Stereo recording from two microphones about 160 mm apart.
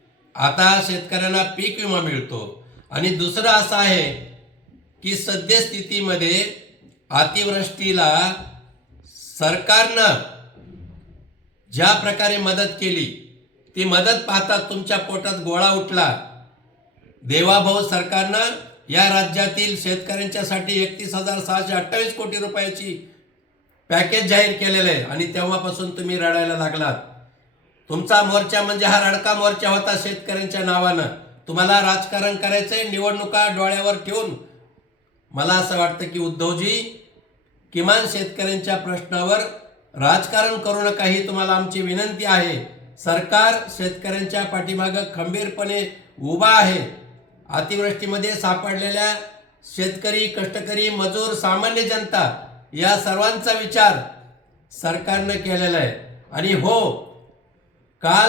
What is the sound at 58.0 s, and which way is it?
A man's voice, 15° left (ahead or behind).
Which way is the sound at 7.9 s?
15° left (ahead or behind).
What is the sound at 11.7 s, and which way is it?
A man's voice, 15° left (ahead or behind).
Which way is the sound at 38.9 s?
15° left (ahead or behind).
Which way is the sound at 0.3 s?
15° left (ahead or behind).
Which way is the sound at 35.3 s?
15° left (ahead or behind).